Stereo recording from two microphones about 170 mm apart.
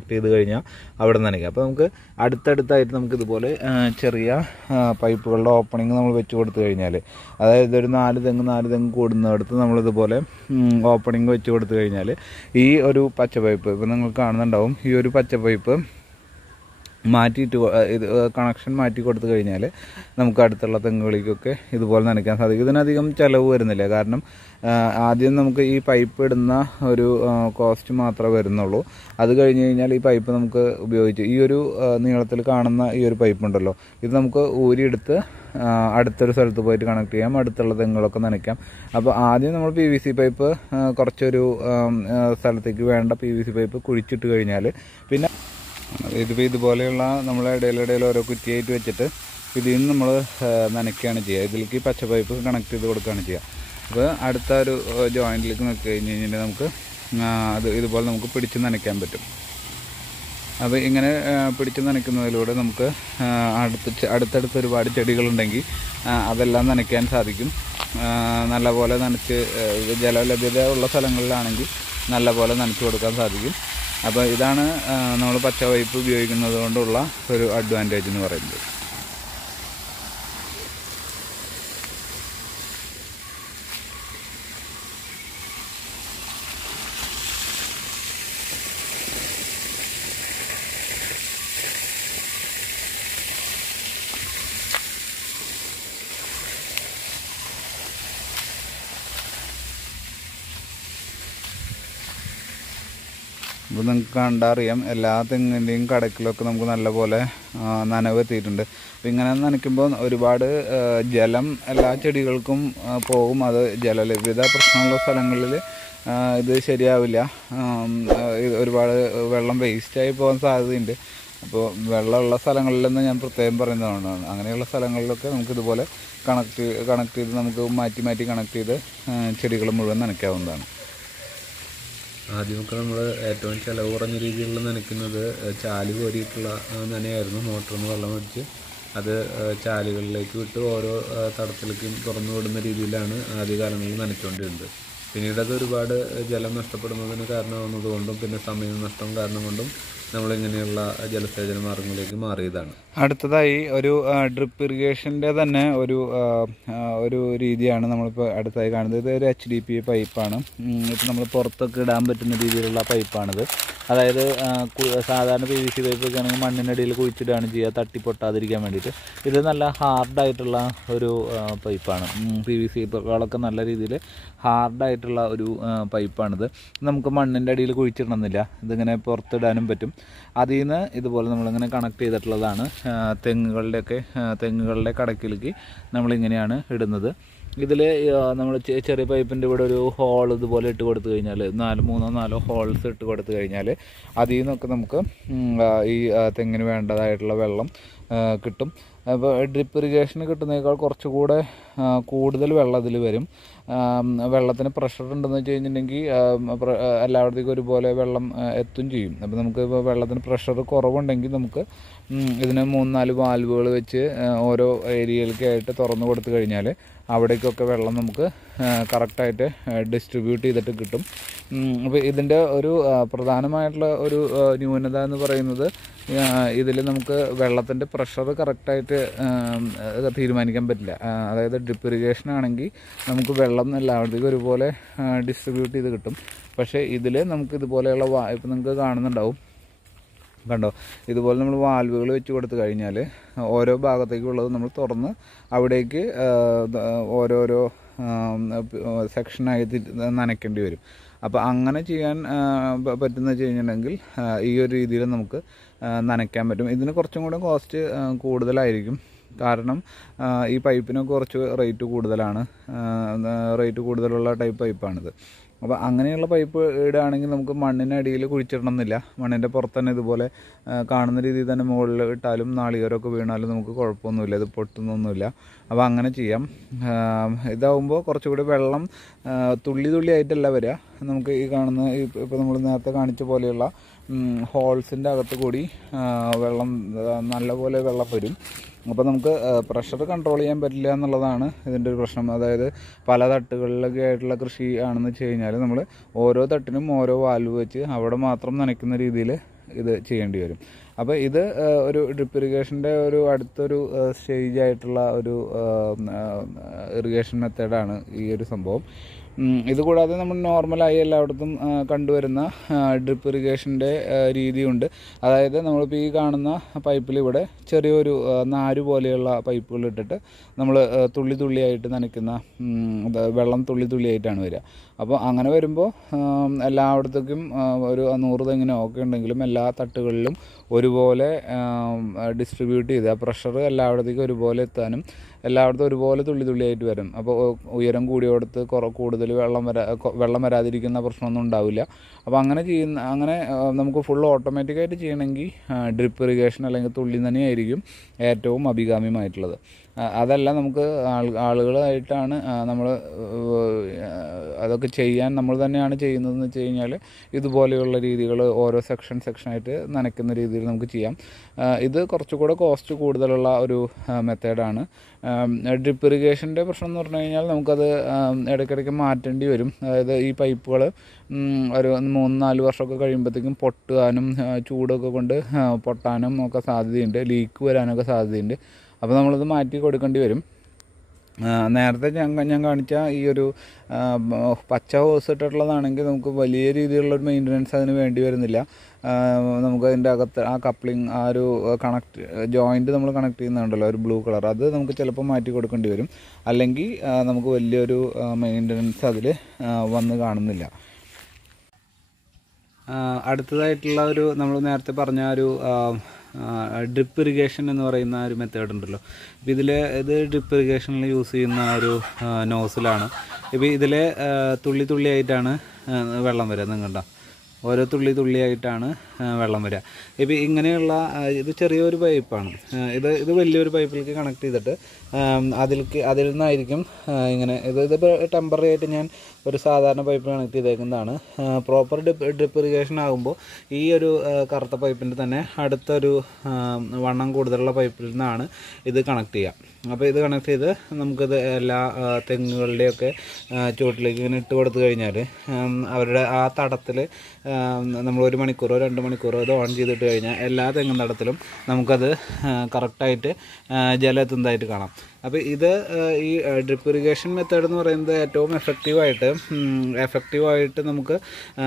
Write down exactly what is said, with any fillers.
ചെയ്ത് കഴിഞ്ഞാൽ അവിടെ നിന്ന് നനയ്ക്കുക. അപ്പോൾ നമുക്ക് അടുത്തടുത്തായിട്ട് നമുക്കിതുപോലെ ചെറിയ പൈപ്പുകളുടെ ഓപ്പണിങ് നമ്മൾ വെച്ച് കൊടുത്തു കഴിഞ്ഞാൽ, അതായത് ഒരു നാല് തെങ്ങ് നാല് തെങ്ങ് കൂടുന്നിടത്ത് നമ്മളിതുപോലെ ഓപ്പണിങ് വെച്ച് കൊടുത്തു കഴിഞ്ഞാൽ ഈ ഒരു പച്ച പൈപ്പ് ഇപ്പോൾ നിങ്ങൾ കാണുന്നുണ്ടാവും, ഈ ഒരു പച്ച പൈപ്പ് മാറ്റിയിട്ട് ഇത് കണക്ഷൻ മാറ്റി കൊടുത്തു കഴിഞ്ഞാൽ നമുക്ക് അടുത്തുള്ള തെങ്ങുകളിലേക്കൊക്കെ ഇതുപോലെ നനയ്ക്കാൻ സാധിക്കും. ഇതിനധികം ചിലവ് വരുന്നില്ല. കാരണം ആദ്യം നമുക്ക് ഈ പൈപ്പ് ഇടുന്ന ഒരു കോസ്റ്റ് മാത്രമേ വരുന്നുള്ളൂ. അത് കഴിഞ്ഞ് കഴിഞ്ഞാൽ ഈ പൈപ്പ് നമുക്ക് ഉപയോഗിച്ച് ഈ ഒരു നീളത്തിൽ കാണുന്ന ഈ ഒരു പൈപ്പ് ഉണ്ടല്ലോ, ഇത് നമുക്ക് ഊരിയെടുത്ത് അടുത്തൊരു സ്ഥലത്ത് പോയിട്ട് കണക്ട് ചെയ്യാം, അടുത്തുള്ള തെങ്ങുകളൊക്കെ നനയ്ക്കാം. അപ്പോൾ ആദ്യം നമ്മൾ പി വി സി പൈപ്പ് കുറച്ചൊരു സ്ഥലത്തേക്ക് വേണ്ട പി വി സി പൈപ്പ് കുഴിച്ചിട്ട് കഴിഞ്ഞാൽ പിന്നെ ഇതിപ്പോൾ ഇതുപോലെയുള്ള നമ്മളെ ഇടയിലിടയിൽ ഓരോ കുറ്റിയായിട്ട് വെച്ചിട്ട് ഇതിൽ നിന്ന് നമ്മൾ നനയ്ക്കുകയാണ് ചെയ്യുക. ഇതിലേക്ക് പച്ച പൈപ്പ് കണക്ട് ചെയ്ത് കൊടുക്കുകയാണ് ചെയ്യുക. അപ്പോൾ അടുത്ത ഒരു ജോയിൻറ്റിലേക്ക് നോക്കി കഴിഞ്ഞ് കഴിഞ്ഞാൽ നമുക്ക് അത് ഇതുപോലെ നമുക്ക് പിടിച്ച് നനയ്ക്കാൻ പറ്റും. അപ്പോൾ ഇങ്ങനെ പിടിച്ച് നനയ്ക്കുന്നതിലൂടെ നമുക്ക് അടുത്ത് അടുത്തടുത്ത് ഒരുപാട് ചെടികളുണ്ടെങ്കിൽ അതെല്ലാം നനയ്ക്കാൻ സാധിക്കും. നല്ലപോലെ നനച്ച് ജലലഭ്യത ഉള്ള സ്ഥലങ്ങളിലാണെങ്കിൽ നല്ലപോലെ നനച്ച് കൊടുക്കാൻ സാധിക്കും. അപ്പോൾ ഇതാണ് നമ്മൾ പച്ച പൈപ്പ് ഉപയോഗിക്കുന്നത് കൊണ്ടുള്ള ഒരു അഡ്വാൻറ്റേജ് എന്ന് പറയുന്നത്. അപ്പോൾ നിങ്ങൾക്ക് കണ്ടറിയാം എല്ലാ തെങ്ങിൻ്റെയും കടക്കിലൊക്കെ നമുക്ക് നല്ലപോലെ നനവ് എത്തിയിട്ടുണ്ട്. അപ്പോൾ ഇങ്ങനെ നനയ്ക്കുമ്പോൾ ഒരുപാട് ജലം എല്ലാ ചെടികൾക്കും പോകും. അത് ജലലഭ്യത പ്രശ്നമുള്ള സ്ഥലങ്ങളിൽ ഇത് ശരിയാവില്ല, ഒരുപാട് വെള്ളം വേസ്റ്റായി പോകാൻ സാധ്യതയുണ്ട്. അപ്പോൾ വെള്ളമുള്ള സ്ഥലങ്ങളിലെന്ന് ഞാൻ പ്രത്യേകം പറയുന്നതാണ്. അങ്ങനെയുള്ള സ്ഥലങ്ങളിലൊക്കെ നമുക്കിതുപോലെ കണക്ട് കണക്ട് ചെയ്ത് നമുക്ക് മാറ്റി മാറ്റി കണക്ട് ചെയ്ത് ചെടികൾ മുഴുവൻ നനയ്ക്കാവുന്നതാണ്. ആദ്യമൊക്കെ നമ്മൾ ഏറ്റവും ചിലവ് കുറഞ്ഞ രീതിയിലുള്ള നനയ്ക്കുന്നത് ചാല് കോരിയിട്ടുള്ള നനയായിരുന്നു. മോട്ടറിൽ നിന്ന് വെള്ളം അടിച്ച് അത് ചാലുകളിലേക്ക് വിട്ട് ഓരോ തടത്തിലേക്കും തുറന്നു വിടുന്ന രീതിയിലാണ് ആദ്യകാലങ്ങളിൽ നനച്ചുകൊണ്ടിരുന്നത്. പിന്നീട് അത് ഒരുപാട് ജലം നഷ്ടപ്പെടുന്നതിന് കാരണമാകുന്നതുകൊണ്ടും പിന്നെ സമയം നഷ്ടം കാരണം കൊണ്ടും നമ്മളിങ്ങനെയുള്ള ജലസേചന മാർഗങ്ങളിലേക്ക് മാറിയതാണ്. അടുത്തതായി ഒരു ഡ്രിപ്പ് ഇറിഗേഷൻ്റെ തന്നെ ഒരു ഒരു രീതിയാണ് നമ്മളിപ്പോൾ അടുത്തായി കാണുന്നത്. ഇത് ഒരു എച്ച് ഡി പി പൈപ്പാണ്. ഇപ്പം നമ്മൾ പുറത്തൊക്കെ ഇടാൻ പറ്റുന്ന രീതിയിലുള്ള പൈപ്പാണിത്. അതായത് സാധാരണ പി വി സി പൈപ്പൊക്കെ ആണെങ്കിൽ മണ്ണിനടിയിൽ കുഴിച്ചിടുകയാണ് ചെയ്യുക, തട്ടിപ്പൊട്ടാതിരിക്കാൻ വേണ്ടിയിട്ട്. ഇത് നല്ല ഹാർഡായിട്ടുള്ള ഒരു പൈപ്പാണ്. പി വി സി പൈപ്പുകളൊക്കെ നല്ല രീതിയിൽ ഹാർഡായിട്ടുള്ള ഒരു പൈപ്പാണിത്. നമുക്ക് മണ്ണിൻ്റെ അടിയിൽ കുഴിച്ചിടണമെന്നില്ല, ഇതിങ്ങനെ പുറത്തിടാനും പറ്റും. അതിൽ നിന്ന് ഇതുപോലെ നമ്മളിങ്ങനെ കണക്ട് ചെയ്തിട്ടുള്ളതാണ് തെങ്ങുകളുടെയൊക്കെ തെങ്ങുകളുടെ കടക്കിലേക്ക് നമ്മളിങ്ങനെയാണ് ഇടുന്നത്. ഇതിൽ നമ്മൾ ചെറിയ പൈപ്പിൻ്റെ ഇവിടെ ഒരു ഹോൾ ഇതുപോലെ ഇട്ട് കൊടുത്തു കഴിഞ്ഞാൽ, നാല് മൂന്നോ നാലോ ഹോൾസ് ഇട്ട് കൊടുത്തു കഴിഞ്ഞാൽ അതിൽ നിന്നൊക്കെ നമുക്ക് ഈ തെങ്ങിന് വേണ്ടതായിട്ടുള്ള വെള്ളം കിട്ടും. അപ്പോൾ ഡ്രിപ്പ് ഇറിഗേഷന് കിട്ടുന്നതിനേക്കാൾ കുറച്ചുകൂടെ കൂടുതൽ വെള്ളം അതിൽ വരും. വെള്ളത്തിന് പ്രഷർ ഉണ്ടെന്ന് വെച്ച് കഴിഞ്ഞിട്ടുണ്ടെങ്കിൽ എല്ലായിടത്തേക്കും ഒരുപോലെ വെള്ളം എത്തും ചെയ്യും. അപ്പോൾ നമുക്ക് ഇപ്പോൾ വെള്ളത്തിന് പ്രഷർ കുറവുണ്ടെങ്കിൽ നമുക്ക് ഇതിന് മൂന്ന് നാല് വാൽവുകൾ വെച്ച് ഓരോ ഏരിയയിലേക്കായിട്ട് തുറന്നു കൊടുത്തു കഴിഞ്ഞാൽ അവിടേക്കൊക്കെ വെള്ളം നമുക്ക് കറക്റ്റായിട്ട് ഡിസ്ട്രിബ്യൂട്ട് ചെയ്തിട്ട് കിട്ടും. അപ്പോൾ ഇതിൻ്റെ ഒരു പ്രധാനമായിട്ടുള്ള ഒരു ന്യൂനത എന്ന് പറയുന്നത് ഇതിൽ നമുക്ക് വെള്ളത്തിൻ്റെ പ്രഷർ കറക്റ്റായിട്ട് തീരുമാനിക്കാൻ പറ്റില്ല. അതായത് ഡ്രിപ്പ് ഇറിഗേഷൻ ആണെങ്കിൽ നമുക്ക് വെള്ളം എല്ലായിടത്തേക്കും ഒരുപോലെ ഡിസ്ട്രിബ്യൂട്ട് ചെയ്ത് കിട്ടും. പക്ഷേ ഇതിൽ നമുക്ക് ഇതുപോലെയുള്ള വാ ഇപ്പം നിങ്ങൾക്ക് കാണുന്നുണ്ടാവും, കണ്ടോ, ഇതുപോലെ നമ്മൾ വാൽവുകൾ വെച്ച് കൊടുത്തു കഴിഞ്ഞാൽ ഓരോ ഭാഗത്തേക്കുള്ളത് നമ്മൾ തുറന്ന് അവിടേക്ക് ഓരോരോ സെക്ഷനായി നനയ്ക്കേണ്ടി വരും. അപ്പോൾ അങ്ങനെ ചെയ്യാൻ പറ്റുന്ന വെച്ച് കഴിഞ്ഞിട്ടുണ്ടെങ്കിൽ ഈ ഒരു രീതിയിൽ നമുക്ക് നനയ്ക്കാൻ പറ്റും. ഇതിന് കുറച്ചും കൂടെ കോസ്റ്റ് കൂടുതലായിരിക്കും. കാരണം ഈ പൈപ്പിനൊക്കെ കുറച്ച് റേറ്റ് കൂടുതലാണ്, റേറ്റ് കൂടുതലുള്ള ടൈപ്പ് പൈപ്പാണിത്. അപ്പോൾ അങ്ങനെയുള്ള പൈപ്പ് ഇടുകയാണെങ്കിൽ നമുക്ക് മണ്ണിനടിയിൽ കുഴിച്ചിടണമെന്നില്ല. മണ്ണിൻ്റെ പുറത്ത് തന്നെ ഇതുപോലെ കാണുന്ന രീതിയിൽ തന്നെ മുകളിൽ ഇട്ടാലും നാളികേരമൊക്കെ വീണാലും നമുക്ക് കുഴപ്പമൊന്നുമില്ല, ഇത് പൊട്ടുന്നൊന്നുമില്ല. അപ്പോൾ അങ്ങനെ ചെയ്യാം. ഇതാവുമ്പോൾ കുറച്ചുകൂടി വെള്ളം തുള്ളി തുള്ളി ആയിട്ടല്ല വരിക. നമുക്ക് ഈ കാണുന്ന ഇപ്പോൾ നമ്മൾ നേരത്തെ കാണിച്ച പോലെയുള്ള ഹോൾസിൻ്റെ അകത്ത് കൂടി വെള്ളം നല്ലപോലെ വെള്ളം വരും. അപ്പോൾ നമുക്ക് പ്രഷർ കൺട്രോൾ ചെയ്യാൻ പറ്റില്ല എന്നുള്ളതാണ് ഇതിൻ്റെ ഒരു പ്രശ്നം. അതായത് പല തട്ടുകളിലൊക്കെ ആയിട്ടുള്ള കൃഷി ആണെന്ന് വെച്ച് കഴിഞ്ഞാൽ നമ്മൾ ഓരോ തട്ടിനും ഓരോ വാൽവ് വെച്ച് അവിടെ മാത്രം നനയ്ക്കുന്ന രീതിയിൽ ഇത് ചെയ്യേണ്ടി വരും. അപ്പോൾ ഇത് ഒരു ഡ്രിപ്പ് ഇറിഗേഷൻ്റെ ഒരു അടുത്തൊരു സ്റ്റേജ് ആയിട്ടുള്ള ഒരു ഇറിഗേഷൻ മെത്തേഡാണ് ഈ ഒരു സംഭവം. ഇതുകൂടാതെ നമ്മൾ നോർമലായി എല്ലായിടത്തും കണ്ടുവരുന്ന ഡ്രിപ്പ് ഇറിഗേഷൻ്റെ രീതിയുണ്ട്. അതായത് നമ്മളിപ്പോൾ ഈ കാണുന്ന പൈപ്പിൽ ഇവിടെ ചെറിയൊരു നാര് പോലെയുള്ള പൈപ്പുകൾ ഇട്ടിട്ട് നമ്മൾ തുള്ളി തുള്ളിയായിട്ട് നനയ്ക്കുന്ന വെള്ളം തുള്ളി തുള്ളിയായിട്ടാണ് വരിക. അപ്പോൾ അങ്ങനെ വരുമ്പോൾ എല്ലായിടത്തേക്കും ഒരു നൂറ് തെങ്ങിനോ ഒക്കെ ഉണ്ടെങ്കിലും എല്ലാ തട്ടുകളിലും ഒരുപോലെ ഡിസ്ട്രിബ്യൂട്ട് ചെയ്ത് ആ പ്രഷർ എല്ലായിടത്തേക്കും ഒരുപോലെ എത്താനും എല്ലായിടത്തും ഒരുപോലെ തുള്ളി തുള്ളിയായിട്ട് വരും. അപ്പോൾ ഉയരം കൂടിയോടത്ത് കുറ കൂടുതൽ വെള്ളം വരാ വെള്ളം വരാതിരിക്കുന്ന പ്രശ്നമൊന്നും ഉണ്ടാവില്ല. അപ്പോൾ അങ്ങനെ ചെയ്യുന്ന അങ്ങനെ നമുക്ക് ഫുൾ ഓട്ടോമാറ്റിക്കായിട്ട് ചെയ്യണമെങ്കിൽ ഡ്രിപ്പ് ഇറിഗേഷൻ അല്ലെങ്കിൽ തുള്ളി നനയായിരിക്കും ഏറ്റവും അഭികാമ്യമായിട്ടുള്ളത്. അതല്ല നമുക്ക് ആൾ ആളുകളായിട്ടാണ് നമ്മൾ അതൊക്കെ ചെയ്യാൻ നമ്മൾ തന്നെയാണ് ചെയ്യുന്നതെന്ന് വെച്ച് കഴിഞ്ഞാൽ ഇതുപോലെയുള്ള രീതികൾ ഓരോ സെക്ഷൻ സെക്ഷനായിട്ട് നനയ്ക്കുന്ന രീതിയിൽ നമുക്ക് ചെയ്യാം. ഇത് കുറച്ചുകൂടെ കോസ്റ്റ് കൂടുതലുള്ള ഒരു മെത്തേഡാണ്. ഡ്രിപ്പ് ഇറിഗേഷൻ്റെ പ്രശ്നം എന്ന് പറഞ്ഞു കഴിഞ്ഞാൽ നമുക്കത് ഇടയ്ക്കിടയ്ക്ക് മാറ്റേണ്ടി വരും. അതായത് ഈ പൈപ്പുകൾ ഒരു മൂന്ന് നാല് വർഷമൊക്കെ കഴിയുമ്പോഴത്തേക്കും പൊട്ടാനും ചൂടൊക്കെ കൊണ്ട് പൊട്ടാനും ഒക്കെ സാധ്യതയുണ്ട്, ലീക്ക് വരാനൊക്കെ സാധ്യതയുണ്ട്. അപ്പോൾ നമ്മളത് മാറ്റി കൊടുക്കേണ്ടി വരും. നേരത്തെ ഞാൻ ഞാൻ കാണിച്ച ഈ ഒരു പച്ച ഹോസ് ഇട്ടിട്ടുള്ളതാണെങ്കിൽ നമുക്ക് വലിയ രീതിയിലുള്ളൊരു മെയിൻ്റനൻസ് അതിന് വേണ്ടി വരുന്നില്ല. നമുക്ക് അതിൻ്റെ അകത്ത് ആ കപ്ലിങ് ആ ഒരു കണക്ട് ജോയിൻറ്റ് നമ്മൾ കണക്ട് ചെയ്യുന്നുണ്ടല്ലോ ഒരു ബ്ലൂ കളർ, അത് നമുക്ക് ചിലപ്പോൾ മാറ്റി കൊടുക്കേണ്ടി വരും. അല്ലെങ്കിൽ നമുക്ക് വലിയൊരു മെയിൻ്റനൻസ് അതിൽ വന്ന് കാണുന്നില്ല. അടുത്തതായിട്ടുള്ള ഒരു നമ്മൾ നേരത്തെ പറഞ്ഞ ഒരു ഡ്രിപ്പ് ഇറിഗേഷൻ എന്ന് പറയുന്ന ഒരു മെത്തേഡ് ഉണ്ടല്ലോ. ഇപ്പോൾ ഇതിൽ ഇത് ഡ്രിപ്പ് ഇറിഗേഷനിൽ യൂസ് ചെയ്യുന്ന ഒരു നോസിലാണ്. ഇപ്പോൾ ഇതിൽ തുള്ളി തുള്ളിയായിട്ടാണ് വെള്ളം വരിക. നിങ്ങൾ കണ്ടോ, ഓരോ തുള്ളി തുള്ളിയായിട്ടാണ് വെള്ളം വരിക. ഇപ്പോൾ ഇങ്ങനെയുള്ള ഇത് ചെറിയൊരു പൈപ്പാണ്. ഇത് ഇത് വലിയൊരു പൈപ്പിലേക്ക് കണക്ട് ചെയ്തിട്ട് അതിലേക്ക് അതിൽ നിന്നായിരിക്കും ഇങ്ങനെ ഇത് ഇതിപ്പോൾ ടെമ്പററി ആയിട്ട് ഞാൻ ഒരു സാധാരണ pipe connect ചെയ്തേക്കുന്നതാണ്. Proper drip drip irrigation ആകുമ്പോൾ ഈ ഒരു കറുത്ത പൈപ്പിൻ്റെ തന്നെ അടുത്തൊരു വണ്ണം കൂടുതലുള്ള പൈപ്പിൽ നിന്നാണ് ഇത് കണക്ട് ചെയ്യുക. അപ്പോൾ ഇത് കണക്ട് ചെയ്ത് നമുക്കിത് എല്ലാ തെങ്ങുകളുടെയൊക്കെ ചുവട്ടിലേക്ക് ഇങ്ങനെ ഇട്ട് കൊടുത്തു കഴിഞ്ഞാൽ അവരുടെ ആ തടത്തിൽ നമ്മൾ ഒരു മണിക്കൂറോ രണ്ട് മണിക്കൂറോ ഇത് ഓൺ ചെയ്തിട്ട് കഴിഞ്ഞാൽ എല്ലാ തെങ്ങും തടത്തിലും നമുക്കത് കറക്റ്റായിട്ട് ജലം എത്തുന്നതായിട്ട് കാണാം. അപ്പോൾ ഇത് ഈ ഡ്രിപ്പ് ഇറിഗേഷൻ മെത്തേഡ് എന്ന് പറയുന്നത് ഏറ്റവും എഫക്റ്റീവായിട്ട് എഫക്റ്റീവായിട്ട് നമുക്ക്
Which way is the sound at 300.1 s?
10° left (ahead or behind).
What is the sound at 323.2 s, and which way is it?
A man's voice, centre (ahead or behind).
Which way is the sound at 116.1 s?
Centre (ahead or behind).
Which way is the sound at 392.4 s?
Centre (ahead or behind).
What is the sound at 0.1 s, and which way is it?
Speech, 5° left (ahead or behind).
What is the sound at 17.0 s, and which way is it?
Speech, 5° left (ahead or behind).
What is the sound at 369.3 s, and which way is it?
Speech, centre (ahead or behind).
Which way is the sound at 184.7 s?
Centre (ahead or behind).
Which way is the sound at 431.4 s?
Centre (ahead or behind).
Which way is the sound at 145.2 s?
Centre (ahead or behind).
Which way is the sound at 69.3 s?
Centre (ahead or behind).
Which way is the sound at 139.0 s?
Centre (ahead or behind).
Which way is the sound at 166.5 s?
5° right (ahead or behind).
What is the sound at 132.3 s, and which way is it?
Speech, centre (ahead or behind).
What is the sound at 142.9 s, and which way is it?
Speech, centre (ahead or behind).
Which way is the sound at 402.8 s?
Centre (ahead or behind).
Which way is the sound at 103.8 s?
10° left (ahead or behind).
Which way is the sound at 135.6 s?
Centre (ahead or behind).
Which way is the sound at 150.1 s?
Centre (ahead or behind).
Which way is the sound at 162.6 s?
5° left (ahead or behind).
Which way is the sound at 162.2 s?
20° left (ahead or behind).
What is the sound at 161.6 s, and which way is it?
Speech, centre (ahead or behind).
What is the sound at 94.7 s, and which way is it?
Frying, 30° left (ahead or behind).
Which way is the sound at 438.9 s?
Centre (ahead or behind).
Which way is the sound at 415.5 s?
5° right (ahead or behind).